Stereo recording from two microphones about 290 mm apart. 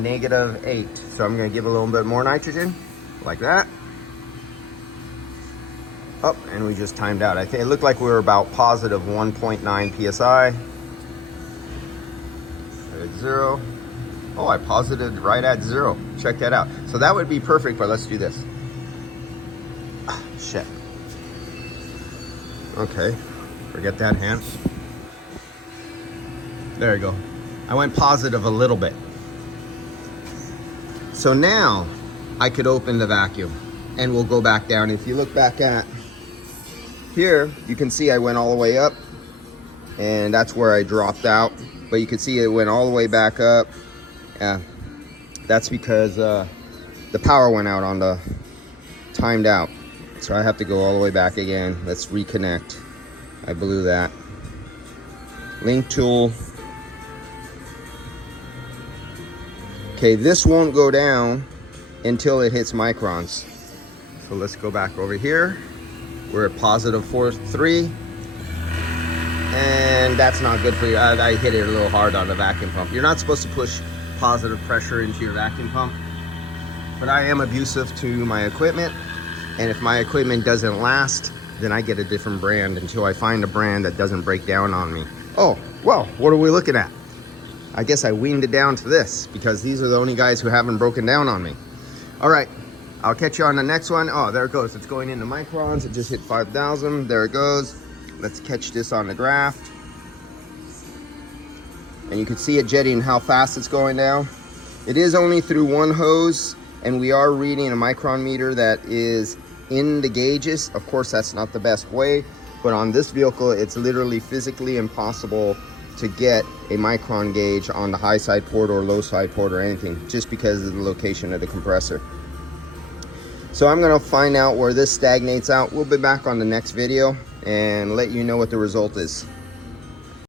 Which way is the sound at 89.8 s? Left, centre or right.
Right.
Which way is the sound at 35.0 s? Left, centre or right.
Right.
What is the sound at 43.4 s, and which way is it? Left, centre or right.
Speech, centre.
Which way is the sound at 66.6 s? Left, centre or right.
Centre.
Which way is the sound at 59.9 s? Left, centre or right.
Centre.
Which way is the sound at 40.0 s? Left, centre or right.
Centre.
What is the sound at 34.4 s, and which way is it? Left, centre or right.
Speech, centre.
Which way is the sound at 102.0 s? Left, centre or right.
Centre.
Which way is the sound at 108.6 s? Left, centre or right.
Centre.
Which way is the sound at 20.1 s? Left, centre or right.
Centre.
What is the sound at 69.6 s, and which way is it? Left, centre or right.
Speech, centre.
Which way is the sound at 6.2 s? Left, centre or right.
Centre.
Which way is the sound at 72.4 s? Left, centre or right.
Centre.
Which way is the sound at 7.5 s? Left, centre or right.
Centre.